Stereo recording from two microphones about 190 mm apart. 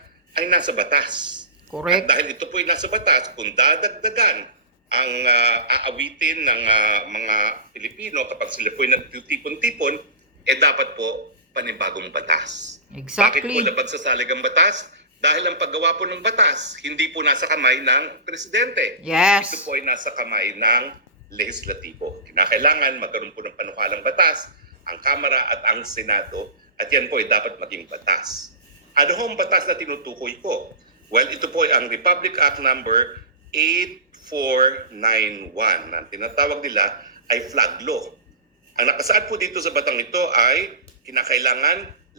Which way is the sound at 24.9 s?
20° right (ahead or behind).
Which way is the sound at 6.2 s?
45° right (ahead or behind).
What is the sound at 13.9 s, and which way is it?
A man's voice, 70° right (ahead or behind).